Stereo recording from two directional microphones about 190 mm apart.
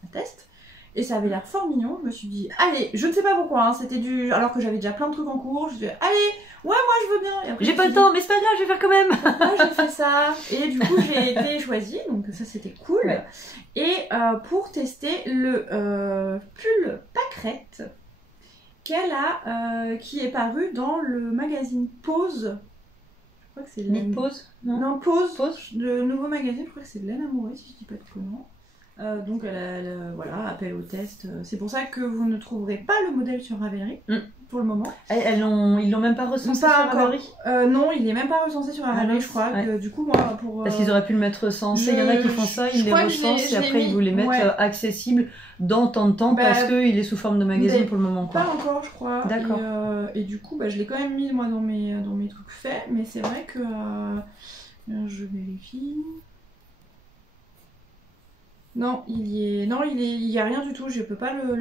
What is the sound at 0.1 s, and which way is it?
Speech, 15° right (ahead or behind).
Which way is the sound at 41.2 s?
10° left (ahead or behind).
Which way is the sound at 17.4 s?
15° right (ahead or behind).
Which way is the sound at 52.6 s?
20° right (ahead or behind).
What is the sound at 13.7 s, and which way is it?
Speech, 15° right (ahead or behind).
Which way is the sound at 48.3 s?
20° right (ahead or behind).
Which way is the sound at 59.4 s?
20° right (ahead or behind).